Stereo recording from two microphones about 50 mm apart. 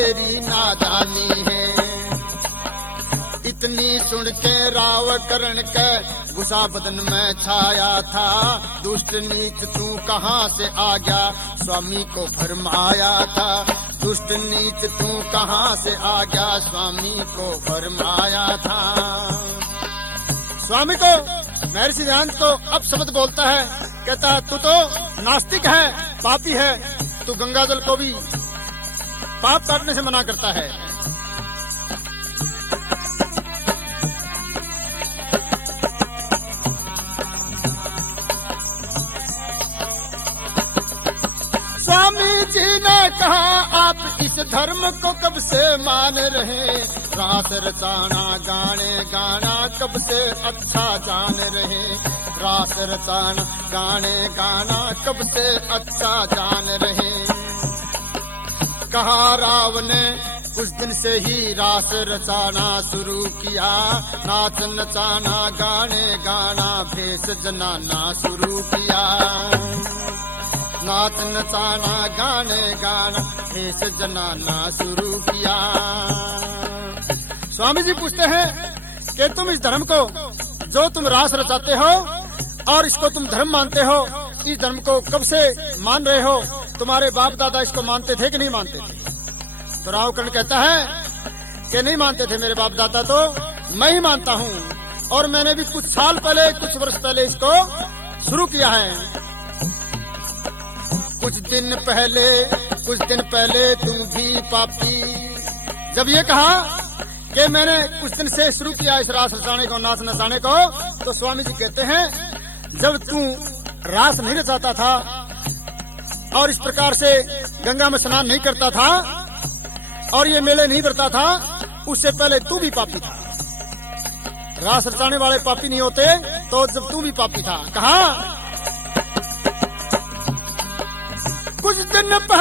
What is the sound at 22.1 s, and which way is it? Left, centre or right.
Speech, right.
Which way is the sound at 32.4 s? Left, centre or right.
Right.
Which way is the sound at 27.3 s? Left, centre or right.
Right.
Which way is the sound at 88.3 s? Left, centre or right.
Right.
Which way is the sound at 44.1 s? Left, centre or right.
Right.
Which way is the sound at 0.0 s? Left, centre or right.
Right.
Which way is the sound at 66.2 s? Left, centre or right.
Right.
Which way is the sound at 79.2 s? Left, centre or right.
Right.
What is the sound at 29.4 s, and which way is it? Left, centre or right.
Speech, right.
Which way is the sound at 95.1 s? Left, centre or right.
Right.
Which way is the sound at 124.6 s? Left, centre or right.
Right.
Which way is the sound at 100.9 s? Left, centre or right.
Right.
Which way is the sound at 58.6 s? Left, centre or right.
Right.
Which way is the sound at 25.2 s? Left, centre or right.
Right.